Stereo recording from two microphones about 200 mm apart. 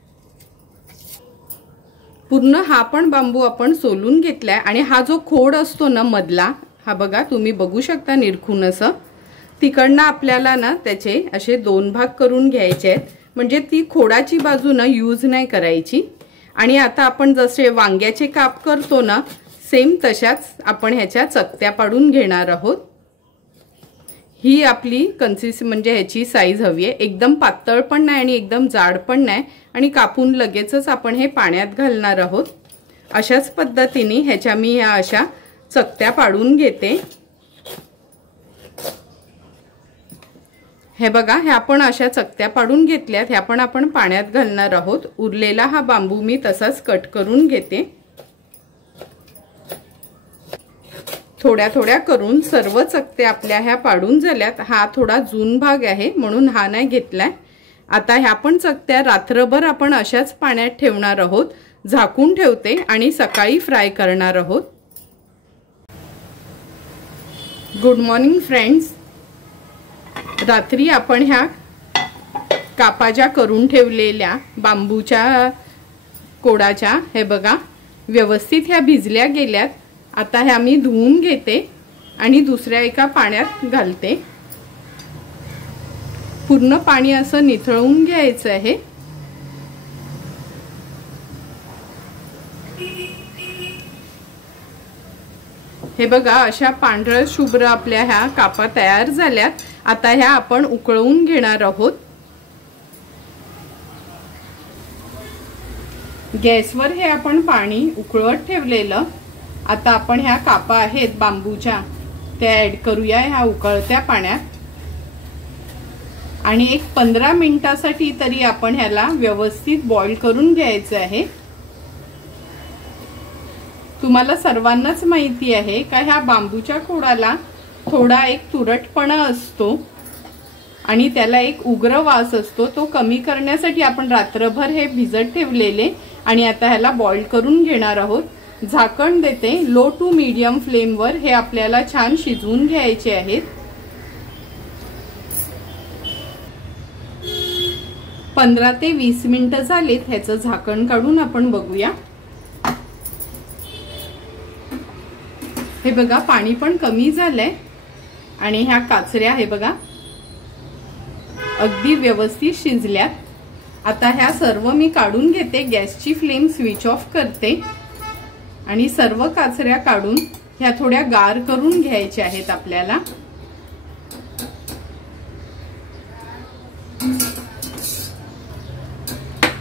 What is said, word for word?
पूर्ण हा पण बांबू आपण सोलून घेतलाय आणि हा जो खोड असतो ना मधला, हा बघा तुम्ही बघू शकता निरखून असं, तिकडनं आपल्याला ना त्याचे असे दोन भाग करून घ्यायचे आहेत, म्हणजे ती खोडाची बाजू ना यूज नाही करायची। आणि आता आपण जसे वांग्याचे काप करतो ना सेम तशाच आपण ह्याच्या चकत्या पाडून घेणार आहोत। ही आपली कन्सिस्ट म्हणजे ह्याची साईज हवी आहे, एकदम पातळ पण नाही आणि एकदम जाड पण नाही, आणि कापून लगेचच आपण हे पाण्यात घालणार आहोत। अशाच पद्धतीने ह्याच्या मी ह्या अशा चकत्या पाडून घेते। हे बघा, ह्या पण अशा चकत्या पाडून घेतल्यात, ह्या पण आपण पाण्यात घालणार आहोत। उरलेला हा बांबू मी तसाच कट करून घेते। थोड्या थोड्या करून सर्व चकत्या आपल्या ह्या पाडून झाल्यात। हा थोडा जून भाग आहे म्हणून हा नाही घेतलाय। आता ह्या पण चकत्या रात्रभर आपण अशाच पाण्यात ठेवणार आहोत, झाकून ठेवते आणि सकाळी फ्राय करणार आहोत। गुड मॉर्निंग फ्रेंड्स, रात्री आपण ह्या कापाच्या करून ठेवलेल्या बांबूच्या कोडाच्या हे बघा व्यवस्थित ह्या भिजल्या गेल्यात। आता ह्या मी धुवून घेते आणि दुसऱ्या एका पाण्यात घालते। पूर्ण पाणी असं निथळून घ्यायचं आहे। हे बघा, अशा पांढऱ्या शुभ्र आपल्या ह्या कापा तयार झाल्यात। आता ह्या आपण उकळवून घेणार आहोत। गॅसवर हे आपण पाणी उकळवत ठेवलेलं। आता आपण ह्या कापा आहेत बांबूच्या त्या ऍड करूया ह्या उकळत्या पाण्यात, आणि एक पंधरा मिनिटासाठी तरी आपण ह्याला व्यवस्थित बॉईल करून घ्यायचं आहे। तुम्हाला सर्वांनाच माहिती आहे का ह्या बांबूच्या खोडाला थोडा एक तुरटपणा असतो आणि त्याला एक उग्र वास असतो। तो कमी करण्यासाठी आपण रात्रभर हे भिजत ठेवलेले आणि आता ह्याला बॉईल करून घेणार आहोत। झाकण देते, लो टू मीडियम फ्लेमवर हे आपल्याला छान शिजवून घ्यायचे आहेत। पंधरा ते वीस मिनिटं झालीत, ह्याचं झाकण काढून आपण बघूया। हे बघा, पाणी पण कमी झालंय आणि ह्या काचऱ्या हे बघा अगदी व्यवस्थित शिजल्यात। आता ह्या सर्व मी काढून घेते, गॅसची फ्लेम स्विच ऑफ करते आणि सर्व काचऱ्या काढून ह्या थोड्या गार करून घ्यायच्या आहेत आपल्याला।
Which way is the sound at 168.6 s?
40° left (ahead or behind).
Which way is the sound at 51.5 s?
50° left (ahead or behind).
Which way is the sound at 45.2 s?
65° left (ahead or behind).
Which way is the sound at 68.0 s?
50° left (ahead or behind).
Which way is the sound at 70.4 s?
55° left (ahead or behind).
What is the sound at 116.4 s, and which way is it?
A woman's voice, 30° left (ahead or behind).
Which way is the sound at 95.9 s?
55° left (ahead or behind).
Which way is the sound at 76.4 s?
45° left (ahead or behind).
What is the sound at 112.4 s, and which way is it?
A woman's voice, 30° left (ahead or behind).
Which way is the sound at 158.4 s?
35° left (ahead or behind).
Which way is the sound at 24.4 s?
55° left (ahead or behind).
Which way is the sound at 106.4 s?
35° left (ahead or behind).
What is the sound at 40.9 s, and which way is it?
Speech, 55° left (ahead or behind).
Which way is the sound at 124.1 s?
30° left (ahead or behind).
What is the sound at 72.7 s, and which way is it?
A woman's voice, 55° left (ahead or behind).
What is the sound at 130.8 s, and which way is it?
A woman's voice, 30° left (ahead or behind).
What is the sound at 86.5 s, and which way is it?
A woman's voice, 45° left (ahead or behind).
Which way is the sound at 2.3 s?
55° left (ahead or behind).